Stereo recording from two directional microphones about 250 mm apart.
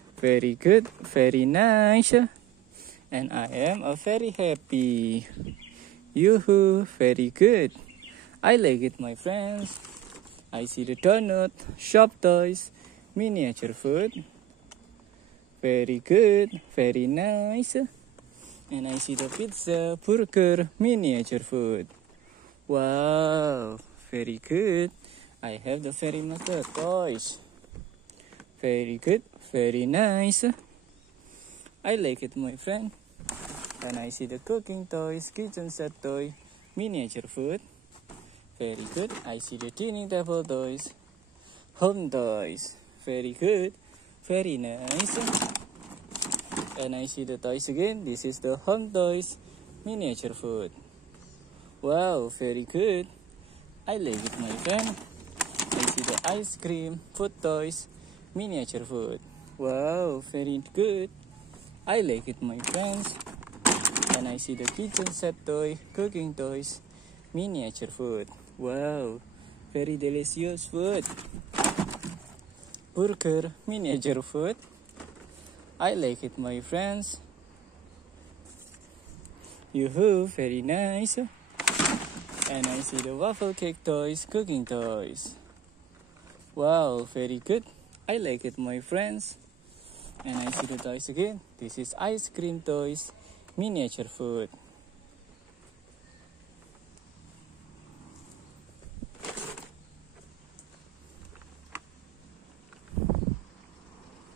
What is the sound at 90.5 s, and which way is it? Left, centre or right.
Speech, centre.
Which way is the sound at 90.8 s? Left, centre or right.
Centre.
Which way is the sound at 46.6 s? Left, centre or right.
Right.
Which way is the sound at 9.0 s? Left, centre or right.
Right.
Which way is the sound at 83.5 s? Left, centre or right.
Centre.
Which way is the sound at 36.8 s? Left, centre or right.
Right.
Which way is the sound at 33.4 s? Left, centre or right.
Centre.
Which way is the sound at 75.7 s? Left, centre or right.
Centre.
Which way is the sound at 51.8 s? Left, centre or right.
Centre.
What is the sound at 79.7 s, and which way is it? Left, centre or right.
Speech, right.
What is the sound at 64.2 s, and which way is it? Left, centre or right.
Speech, centre.